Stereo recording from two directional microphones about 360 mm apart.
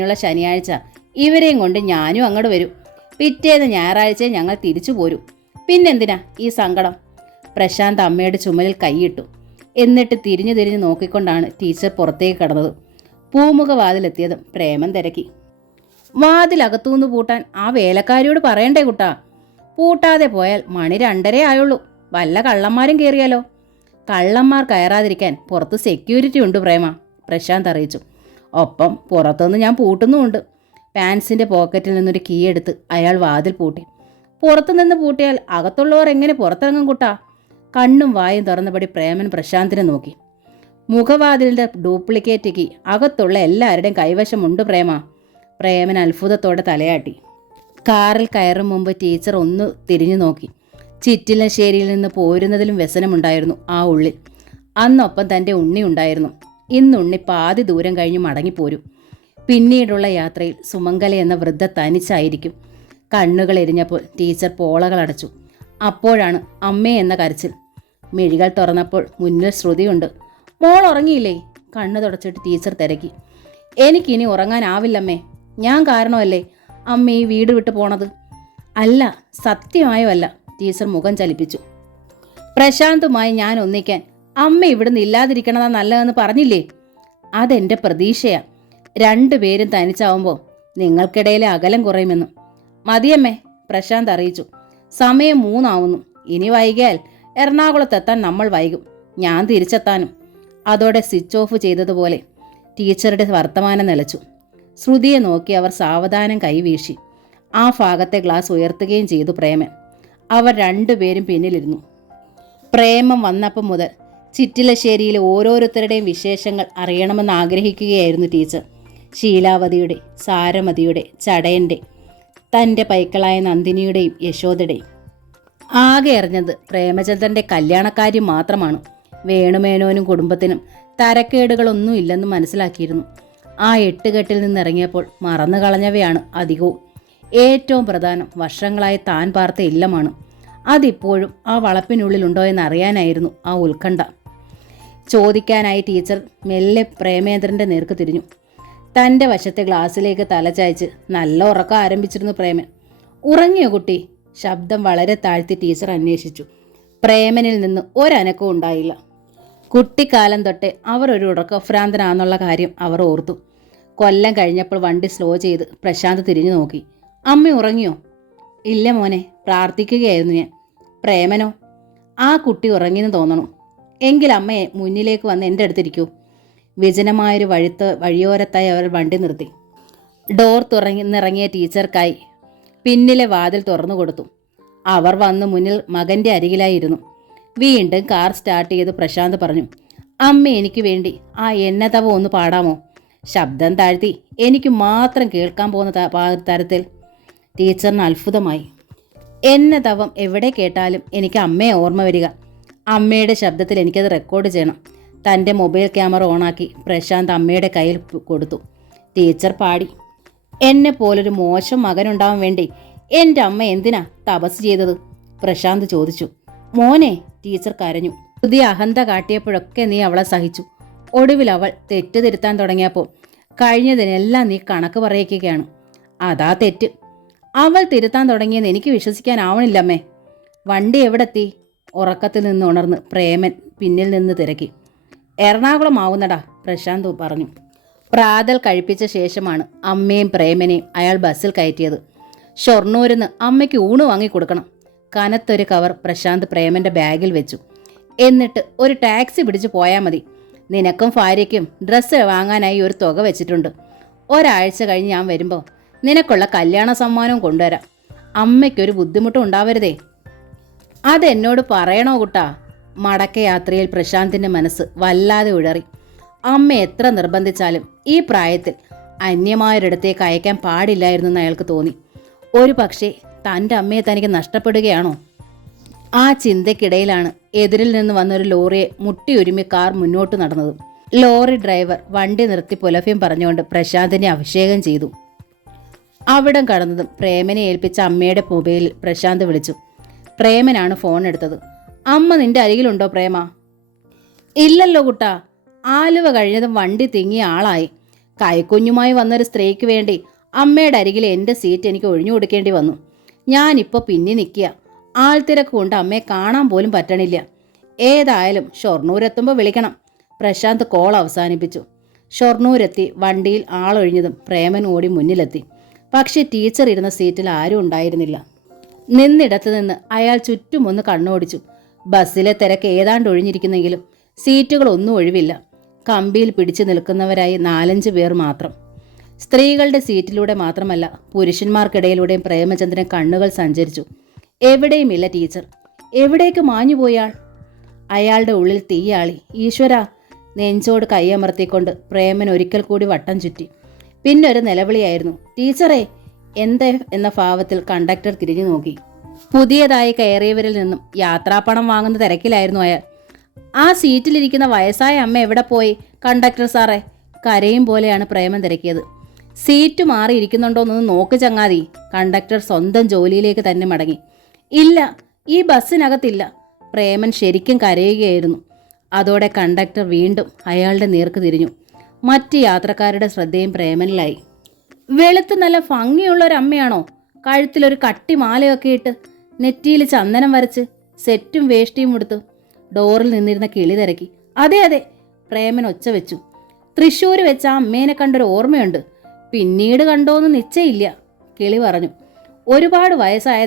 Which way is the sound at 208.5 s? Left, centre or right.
Right.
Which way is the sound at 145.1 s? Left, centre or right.
Right.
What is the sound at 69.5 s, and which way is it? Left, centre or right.
Speech, right.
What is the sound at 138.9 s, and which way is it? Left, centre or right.
A woman's voice, right.